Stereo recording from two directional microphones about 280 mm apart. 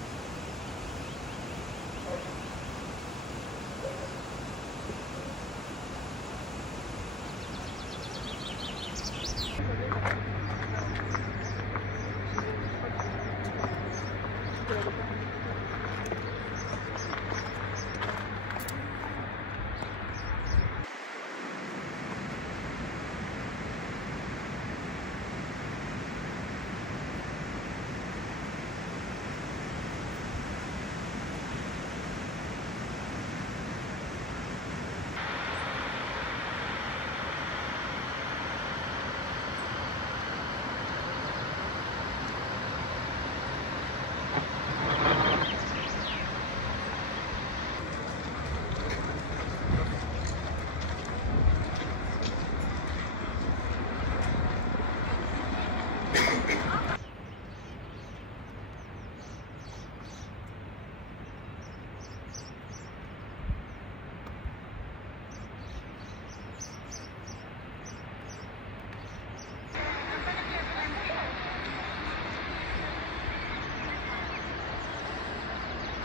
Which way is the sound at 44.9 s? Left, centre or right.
Right.